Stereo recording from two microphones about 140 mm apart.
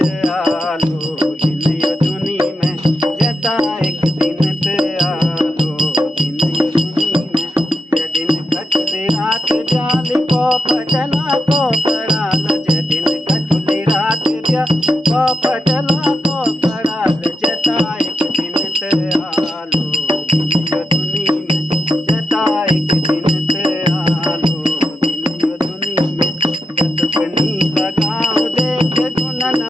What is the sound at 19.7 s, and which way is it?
Music, 40° right (ahead or behind).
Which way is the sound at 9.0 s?
5° right (ahead or behind).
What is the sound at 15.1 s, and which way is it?
Music, 5° right (ahead or behind).